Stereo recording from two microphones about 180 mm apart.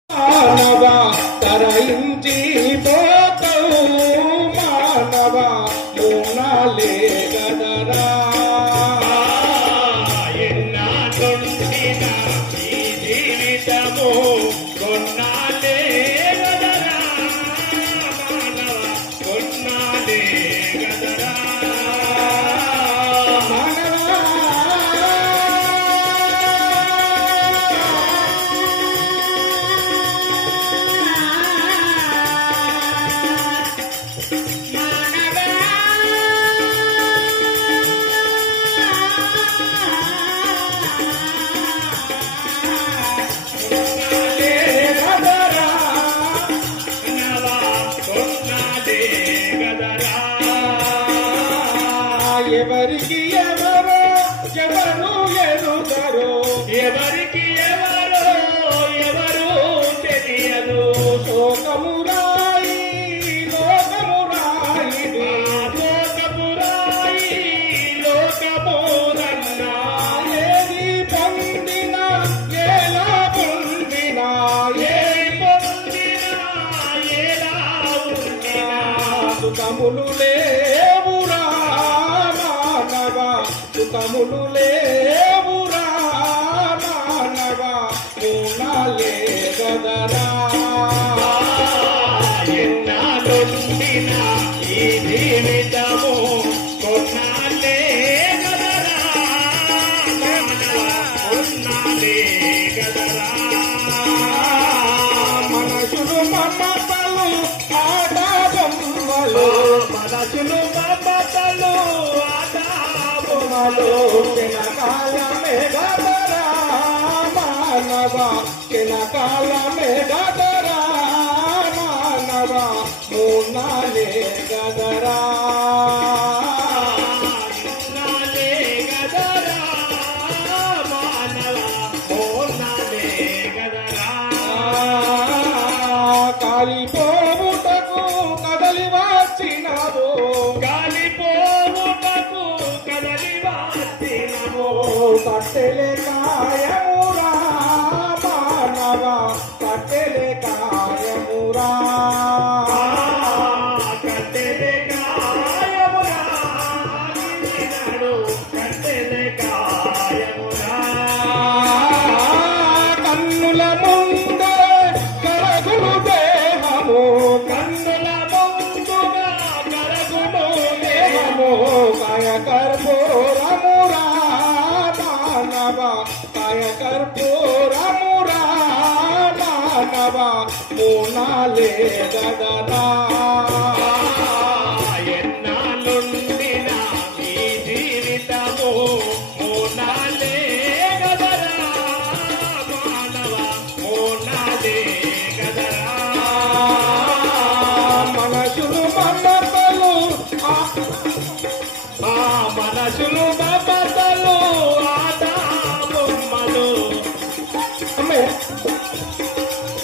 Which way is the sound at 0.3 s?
90° right.